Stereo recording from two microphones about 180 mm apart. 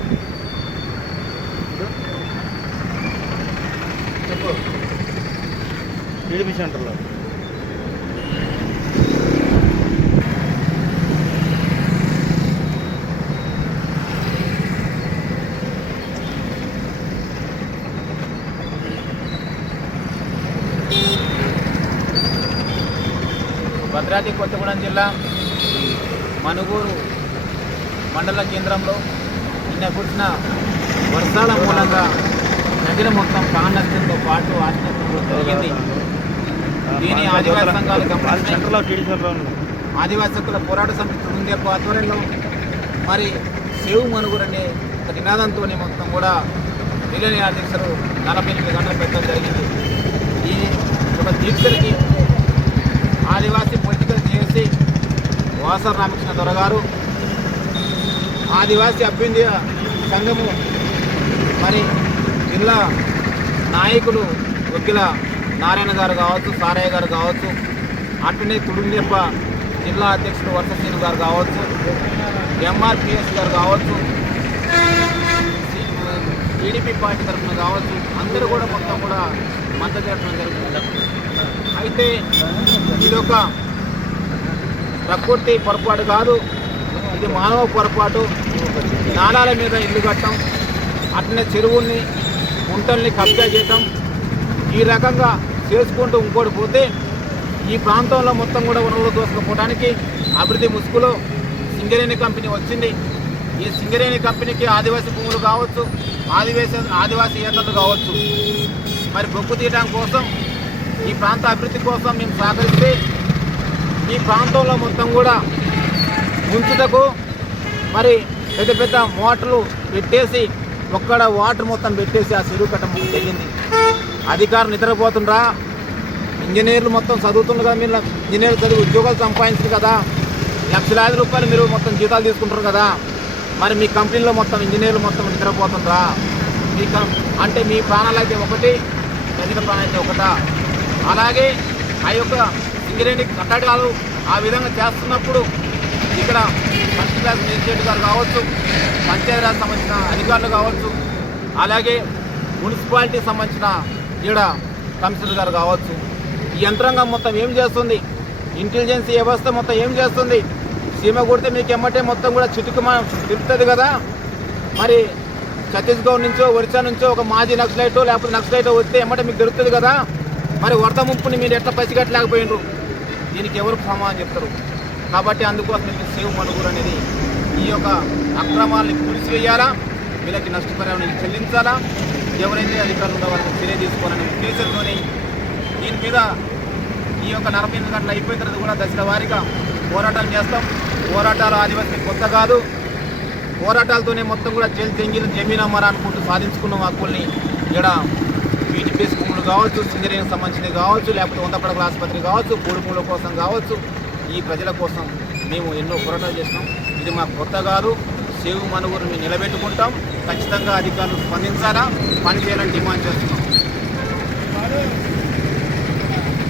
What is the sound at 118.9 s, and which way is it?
Speech, 5° right (ahead or behind).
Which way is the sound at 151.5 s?
Centre (ahead or behind).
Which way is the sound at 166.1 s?
5° right (ahead or behind).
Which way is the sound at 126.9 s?
35° right (ahead or behind).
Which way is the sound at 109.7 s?
5° right (ahead or behind).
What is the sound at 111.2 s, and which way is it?
Speech, 5° right (ahead or behind).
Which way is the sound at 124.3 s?
5° left (ahead or behind).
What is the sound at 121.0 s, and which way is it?
Speech, 5° left (ahead or behind).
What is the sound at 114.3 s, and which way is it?
Speech, 5° right (ahead or behind).